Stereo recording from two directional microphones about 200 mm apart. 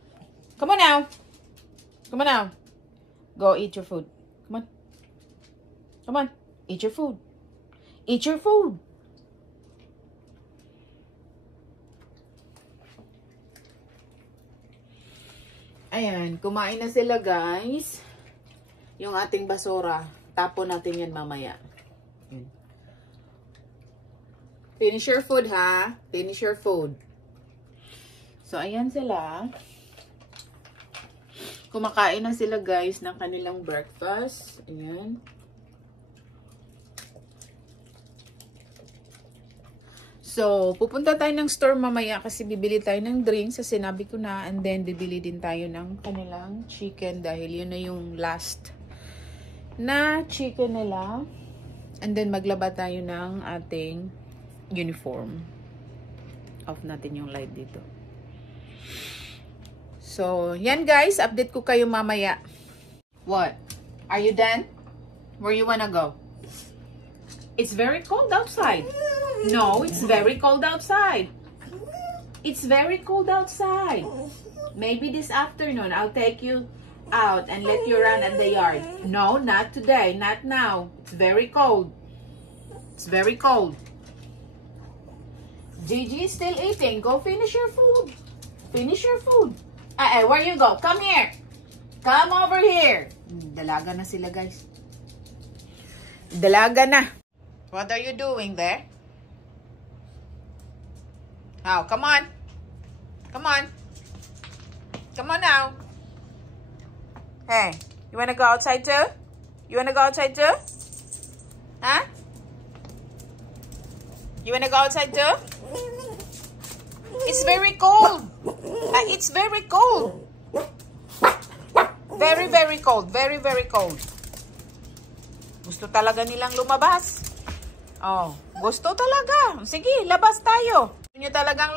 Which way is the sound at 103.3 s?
5° right (ahead or behind).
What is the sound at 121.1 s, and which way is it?
Dog, centre (ahead or behind).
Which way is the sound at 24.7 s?
20° left (ahead or behind).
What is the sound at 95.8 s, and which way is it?
A woman's voice, 15° right (ahead or behind).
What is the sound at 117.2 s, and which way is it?
A woman's voice, 15° right (ahead or behind).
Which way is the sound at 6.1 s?
Centre (ahead or behind).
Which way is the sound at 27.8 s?
5° left (ahead or behind).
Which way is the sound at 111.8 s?
10° right (ahead or behind).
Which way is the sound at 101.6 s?
5° right (ahead or behind).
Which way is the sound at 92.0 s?
10° left (ahead or behind).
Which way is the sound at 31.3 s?
Centre (ahead or behind).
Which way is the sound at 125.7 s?
10° right (ahead or behind).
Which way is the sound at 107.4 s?
15° right (ahead or behind).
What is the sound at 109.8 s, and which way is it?
A woman's voice, 10° right (ahead or behind).